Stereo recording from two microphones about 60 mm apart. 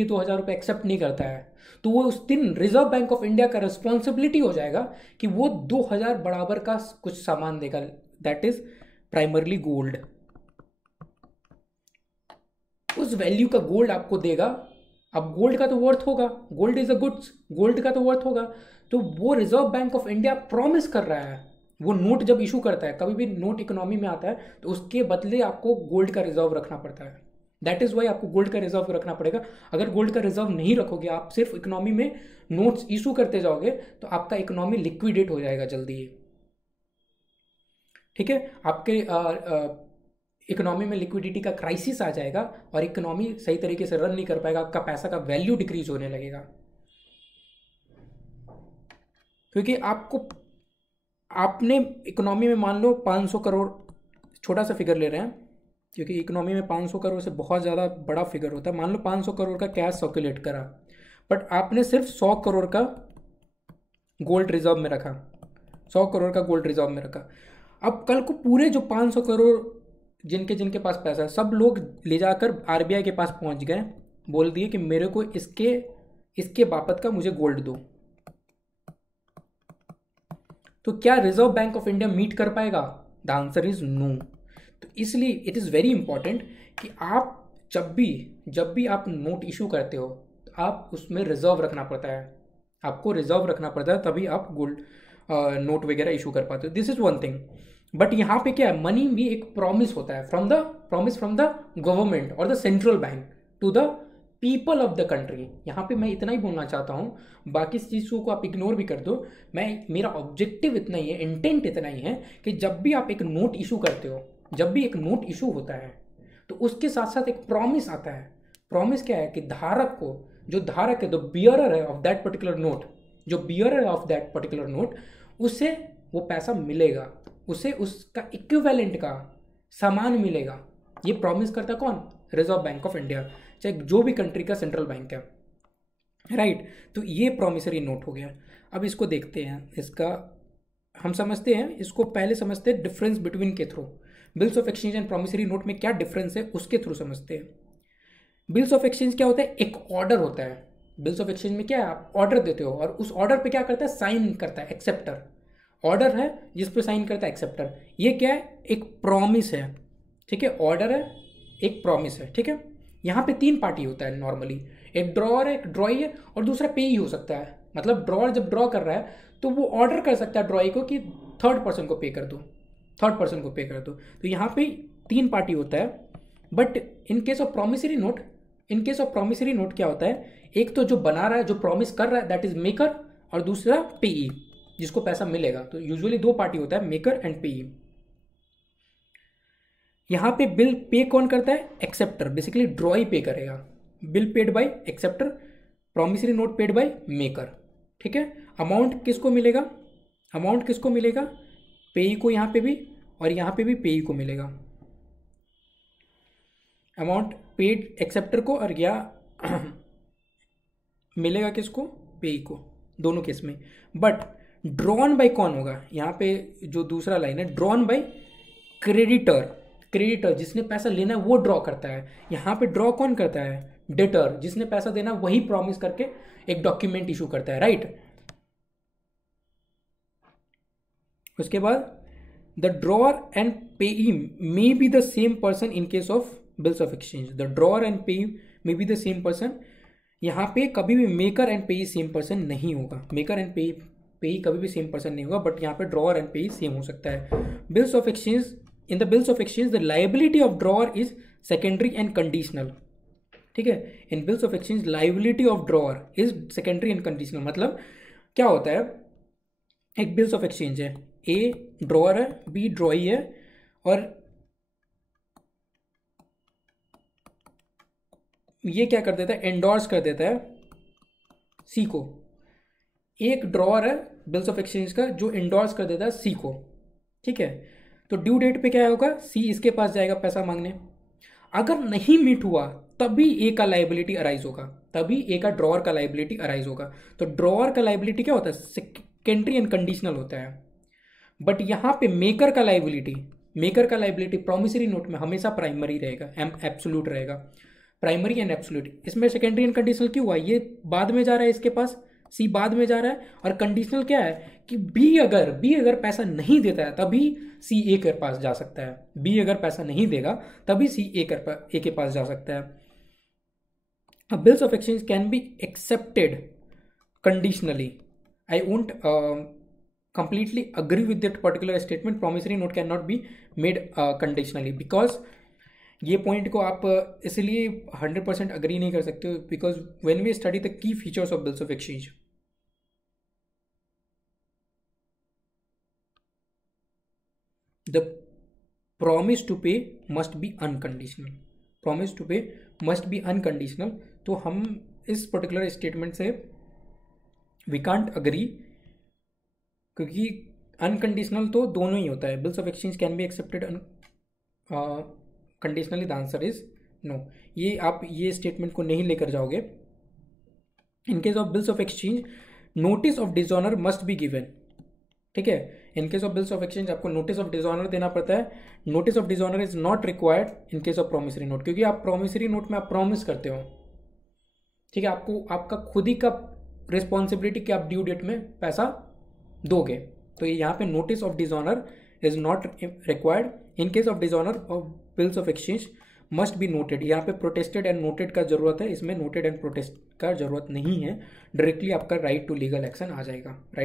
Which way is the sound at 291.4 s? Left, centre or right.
Left.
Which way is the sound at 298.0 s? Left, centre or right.
Centre.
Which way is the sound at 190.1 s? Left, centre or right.
Left.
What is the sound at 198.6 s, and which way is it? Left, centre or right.
Speech, centre.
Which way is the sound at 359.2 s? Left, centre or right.
Left.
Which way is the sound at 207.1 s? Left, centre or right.
Centre.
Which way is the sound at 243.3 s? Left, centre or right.
Centre.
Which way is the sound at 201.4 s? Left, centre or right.
Left.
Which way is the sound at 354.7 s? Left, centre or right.
Centre.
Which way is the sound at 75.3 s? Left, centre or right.
Centre.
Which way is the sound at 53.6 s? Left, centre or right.
Centre.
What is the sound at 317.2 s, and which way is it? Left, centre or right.
A woman's voice, left.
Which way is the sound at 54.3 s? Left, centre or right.
Centre.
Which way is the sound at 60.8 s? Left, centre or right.
Centre.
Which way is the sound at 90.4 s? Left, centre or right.
Centre.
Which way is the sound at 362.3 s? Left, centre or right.
Centre.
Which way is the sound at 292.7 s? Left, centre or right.
Centre.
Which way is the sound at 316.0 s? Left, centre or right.
Centre.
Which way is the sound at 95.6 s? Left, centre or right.
Centre.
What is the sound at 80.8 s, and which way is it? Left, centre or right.
Speech, centre.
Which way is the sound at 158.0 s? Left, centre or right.
Left.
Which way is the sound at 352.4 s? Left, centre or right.
Left.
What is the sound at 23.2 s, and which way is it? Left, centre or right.
Speech, centre.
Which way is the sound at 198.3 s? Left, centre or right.
Left.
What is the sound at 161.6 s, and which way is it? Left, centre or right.
Speech, centre.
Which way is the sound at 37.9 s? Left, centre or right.
Centre.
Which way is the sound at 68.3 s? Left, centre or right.
Left.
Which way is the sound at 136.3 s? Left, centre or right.
Centre.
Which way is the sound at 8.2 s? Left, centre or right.
Centre.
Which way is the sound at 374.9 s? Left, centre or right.
Centre.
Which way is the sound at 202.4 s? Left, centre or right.
Centre.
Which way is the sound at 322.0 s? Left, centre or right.
Centre.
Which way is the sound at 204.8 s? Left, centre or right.
Centre.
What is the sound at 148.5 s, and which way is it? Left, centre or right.
Speech, left.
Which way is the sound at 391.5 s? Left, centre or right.
Centre.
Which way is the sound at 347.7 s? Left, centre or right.
Centre.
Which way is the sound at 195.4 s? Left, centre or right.
Centre.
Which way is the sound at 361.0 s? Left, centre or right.
Left.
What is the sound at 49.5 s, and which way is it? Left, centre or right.
Speech, centre.